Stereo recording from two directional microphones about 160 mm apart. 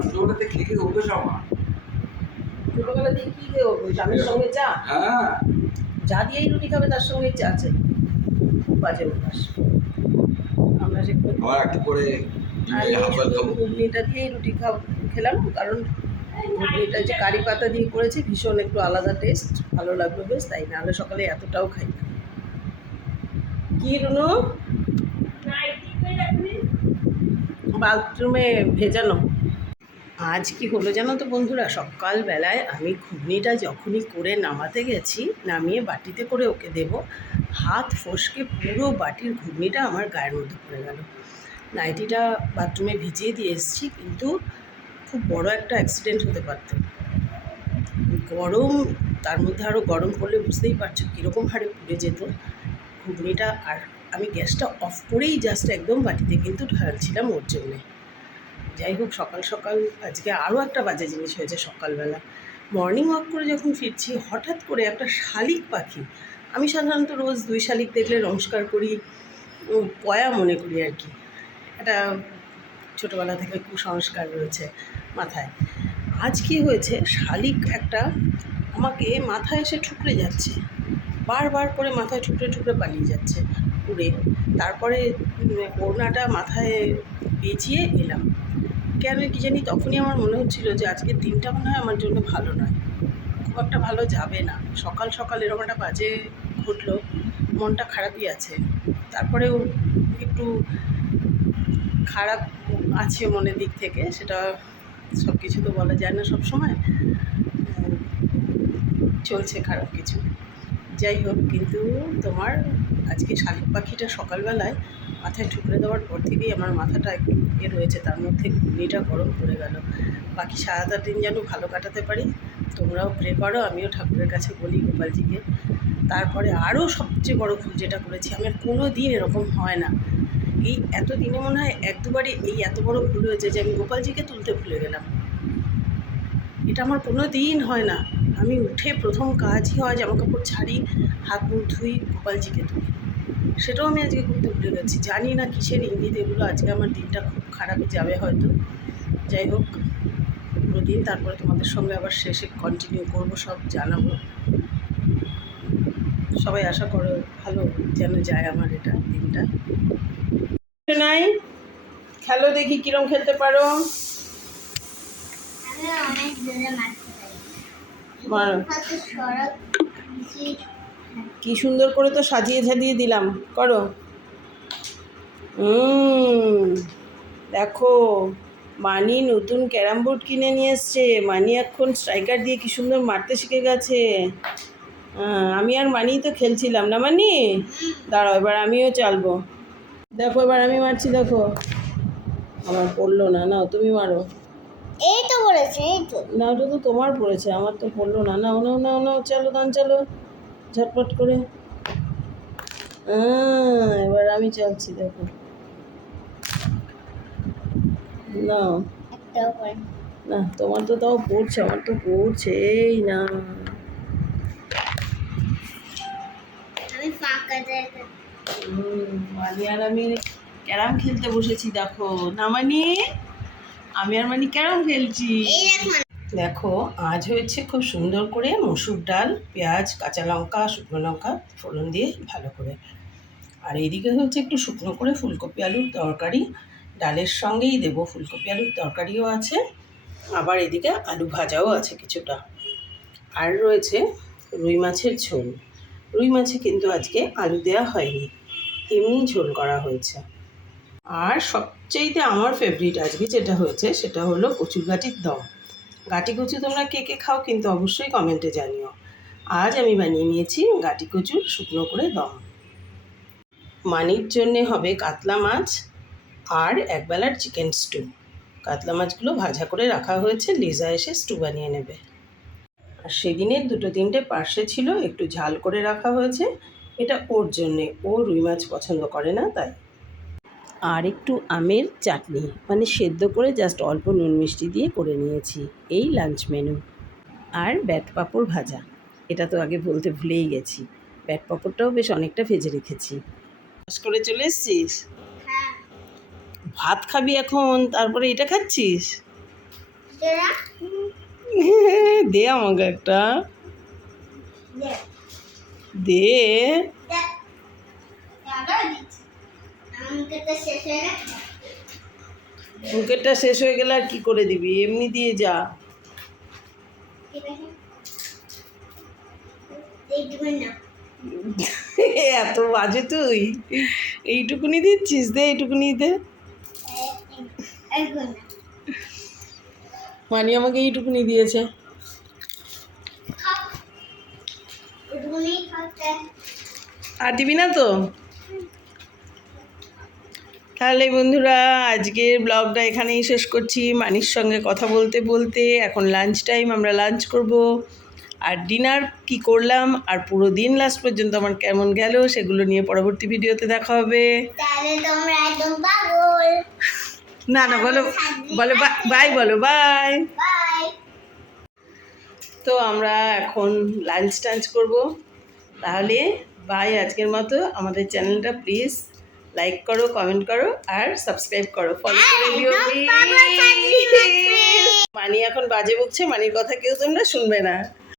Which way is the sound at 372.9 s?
10° left (ahead or behind).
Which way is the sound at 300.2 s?
45° right (ahead or behind).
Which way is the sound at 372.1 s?
30° right (ahead or behind).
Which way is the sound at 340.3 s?
Centre (ahead or behind).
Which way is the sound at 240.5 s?
10° right (ahead or behind).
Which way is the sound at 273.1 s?
10° right (ahead or behind).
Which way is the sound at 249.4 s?
5° left (ahead or behind).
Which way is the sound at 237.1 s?
Centre (ahead or behind).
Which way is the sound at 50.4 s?
15° right (ahead or behind).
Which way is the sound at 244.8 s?
5° right (ahead or behind).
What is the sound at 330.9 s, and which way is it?
Speech, 35° right (ahead or behind).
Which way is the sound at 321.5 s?
10° left (ahead or behind).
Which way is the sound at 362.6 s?
20° right (ahead or behind).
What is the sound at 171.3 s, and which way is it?
Speech, 20° right (ahead or behind).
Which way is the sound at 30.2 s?
20° right (ahead or behind).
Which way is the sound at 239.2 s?
5° right (ahead or behind).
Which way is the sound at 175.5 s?
20° right (ahead or behind).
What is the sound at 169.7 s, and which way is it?
Tick, 5° right (ahead or behind).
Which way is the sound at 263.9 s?
5° right (ahead or behind).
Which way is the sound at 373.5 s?
Centre (ahead or behind).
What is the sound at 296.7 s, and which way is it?
Speech, 10° right (ahead or behind).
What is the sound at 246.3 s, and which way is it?
A woman's voice, 5° right (ahead or behind).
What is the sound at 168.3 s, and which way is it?
A child's voice, 5° right (ahead or behind).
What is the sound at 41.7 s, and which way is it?
Speech, 15° right (ahead or behind).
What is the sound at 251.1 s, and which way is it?
A woman's voice, 5° right (ahead or behind).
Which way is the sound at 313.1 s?
10° left (ahead or behind).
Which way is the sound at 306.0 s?
Centre (ahead or behind).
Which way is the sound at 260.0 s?
5° right (ahead or behind).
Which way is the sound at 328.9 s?
5° right (ahead or behind).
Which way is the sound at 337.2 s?
10° right (ahead or behind).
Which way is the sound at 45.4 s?
15° right (ahead or behind).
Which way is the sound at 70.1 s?
15° right (ahead or behind).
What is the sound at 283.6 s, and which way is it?
Speech, 5° right (ahead or behind).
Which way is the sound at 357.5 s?
15° right (ahead or behind).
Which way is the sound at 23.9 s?
15° right (ahead or behind).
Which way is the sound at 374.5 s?
20° right (ahead or behind).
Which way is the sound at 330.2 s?
45° right (ahead or behind).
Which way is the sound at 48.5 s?
15° right (ahead or behind).